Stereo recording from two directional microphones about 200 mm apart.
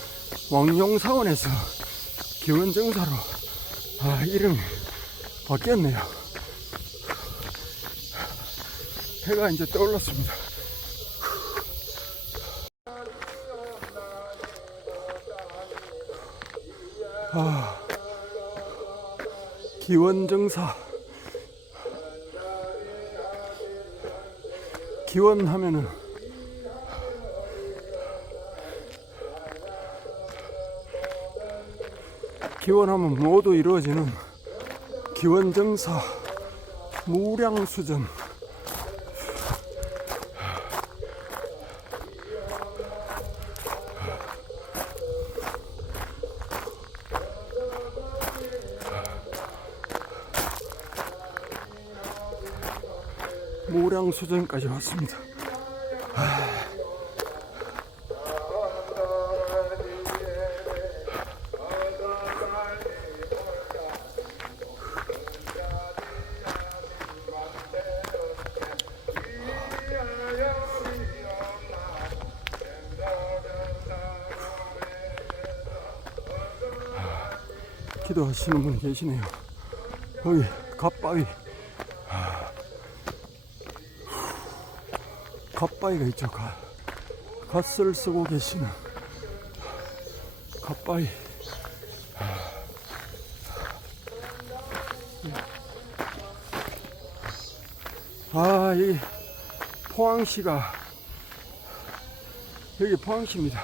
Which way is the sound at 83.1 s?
5° left (ahead or behind).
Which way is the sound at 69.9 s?
45° right (ahead or behind).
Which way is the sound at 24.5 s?
15° right (ahead or behind).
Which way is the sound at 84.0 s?
10° right (ahead or behind).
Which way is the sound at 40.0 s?
5° left (ahead or behind).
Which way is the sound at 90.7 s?
10° right (ahead or behind).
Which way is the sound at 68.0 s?
Centre (ahead or behind).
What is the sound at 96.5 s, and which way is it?
Music, 5° right (ahead or behind).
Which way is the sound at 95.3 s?
Centre (ahead or behind).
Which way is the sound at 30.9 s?
Centre (ahead or behind).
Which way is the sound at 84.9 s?
10° left (ahead or behind).